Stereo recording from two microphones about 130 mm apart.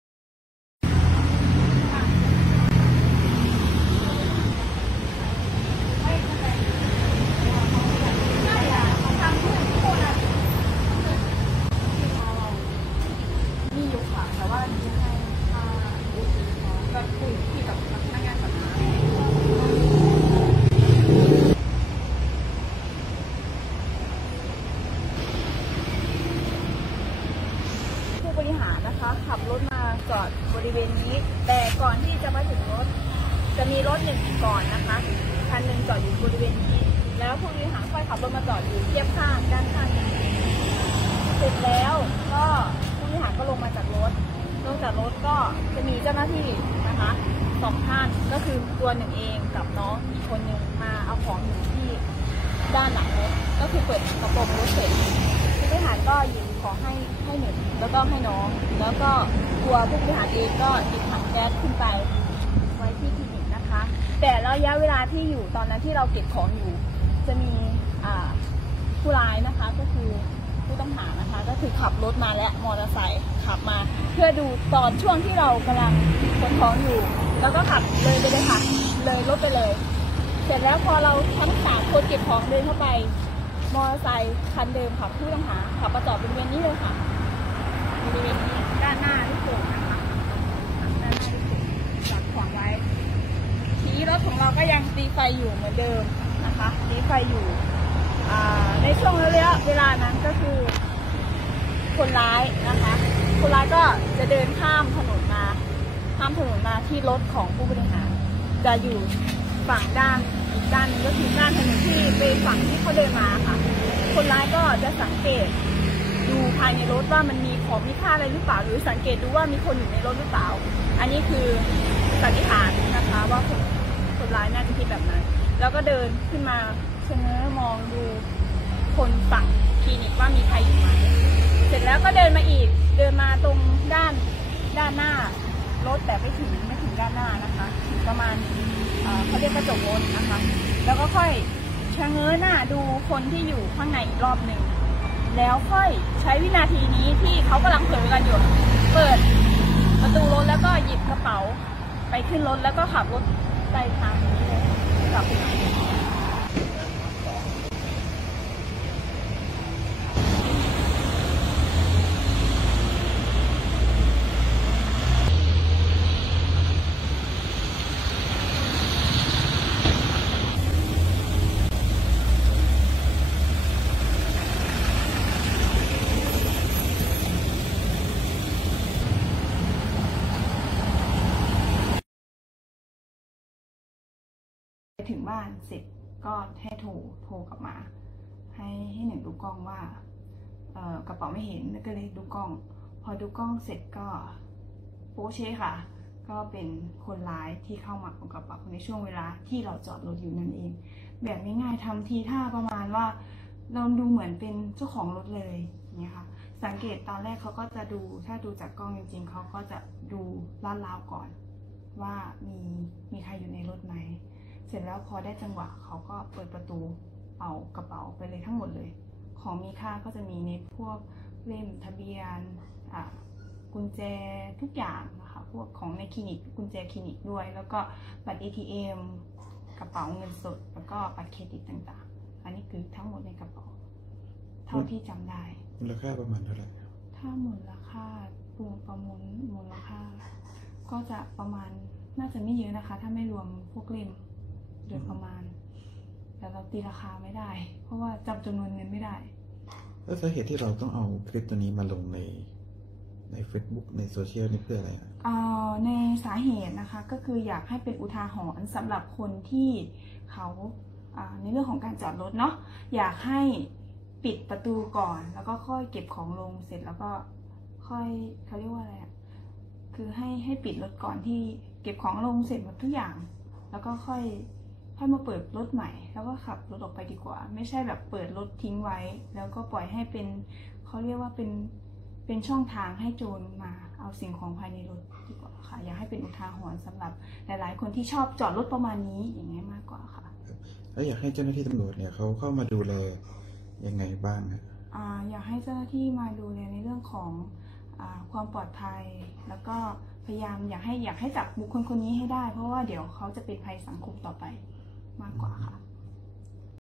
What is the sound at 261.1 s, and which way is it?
A woman's voice, 5° left (ahead or behind).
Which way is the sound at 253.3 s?
55° right (ahead or behind).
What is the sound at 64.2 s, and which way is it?
A woman's voice, 10° left (ahead or behind).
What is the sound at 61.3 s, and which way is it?
Speech, 25° left (ahead or behind).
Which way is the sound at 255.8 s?
5° left (ahead or behind).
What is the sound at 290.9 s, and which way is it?
Speech, 45° right (ahead or behind).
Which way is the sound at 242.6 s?
5° left (ahead or behind).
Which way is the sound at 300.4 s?
5° left (ahead or behind).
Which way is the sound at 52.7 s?
35° left (ahead or behind).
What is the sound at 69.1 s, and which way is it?
Speech, 30° left (ahead or behind).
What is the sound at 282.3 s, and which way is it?
Speech, centre (ahead or behind).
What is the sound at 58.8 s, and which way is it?
Speech, 25° left (ahead or behind).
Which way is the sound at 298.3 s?
Centre (ahead or behind).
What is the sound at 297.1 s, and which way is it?
A woman's voice, 10° right (ahead or behind).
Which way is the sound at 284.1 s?
Centre (ahead or behind).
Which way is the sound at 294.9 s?
Centre (ahead or behind).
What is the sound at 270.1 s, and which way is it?
Speech, 5° left (ahead or behind).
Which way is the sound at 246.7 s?
10° left (ahead or behind).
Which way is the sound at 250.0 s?
50° right (ahead or behind).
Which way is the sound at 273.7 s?
Centre (ahead or behind).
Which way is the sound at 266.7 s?
5° left (ahead or behind).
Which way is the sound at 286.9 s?
5° left (ahead or behind).